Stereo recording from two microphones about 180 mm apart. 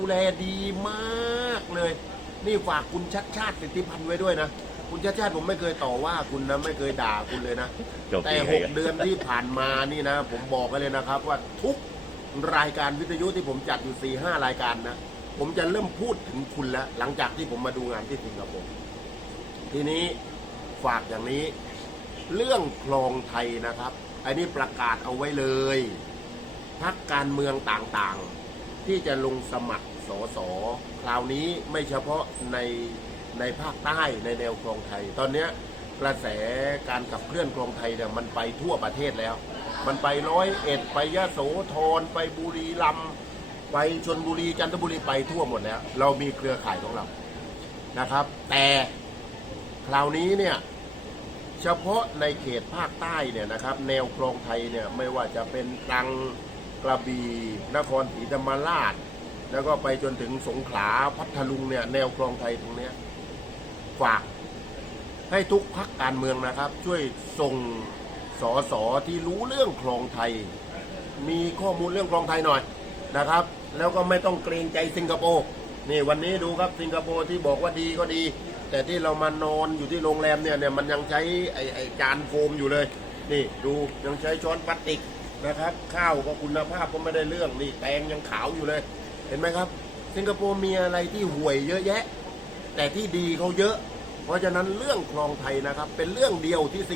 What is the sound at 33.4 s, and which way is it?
Speech, 10° right (ahead or behind).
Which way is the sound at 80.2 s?
20° right (ahead or behind).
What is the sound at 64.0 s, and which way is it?
Speech, 10° right (ahead or behind).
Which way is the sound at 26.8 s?
10° right (ahead or behind).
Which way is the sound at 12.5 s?
5° right (ahead or behind).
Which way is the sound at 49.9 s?
5° right (ahead or behind).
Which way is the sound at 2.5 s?
5° right (ahead or behind).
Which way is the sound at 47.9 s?
10° right (ahead or behind).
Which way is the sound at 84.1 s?
5° right (ahead or behind).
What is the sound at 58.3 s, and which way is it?
A man's voice, 5° right (ahead or behind).